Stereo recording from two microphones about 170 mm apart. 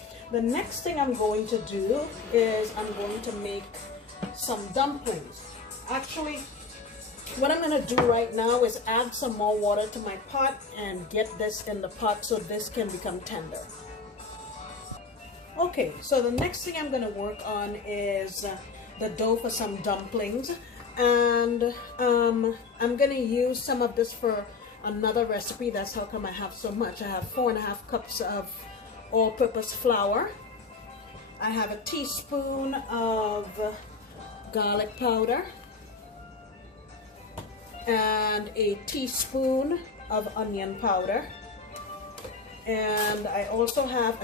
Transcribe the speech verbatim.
The next thing I'm going to do is I'm going to make some dumplings. Actually, what I'm going to do right now is add some more water to my pot and get this in the pot so this can become tender. Okay, so the next thing I'm going to work on is the dough for some dumplings, and um, I'm going to use some of this for another recipe. That's how come I have so much. I have four and a half cups of all-purpose flour. I have a teaspoon of garlic powder and a teaspoon of onion powder, and I also have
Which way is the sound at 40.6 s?
55° left (ahead or behind).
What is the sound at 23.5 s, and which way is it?
Speech, 65° left (ahead or behind).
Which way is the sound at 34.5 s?
70° left (ahead or behind).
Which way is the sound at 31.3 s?
65° left (ahead or behind).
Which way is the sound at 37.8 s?
55° left (ahead or behind).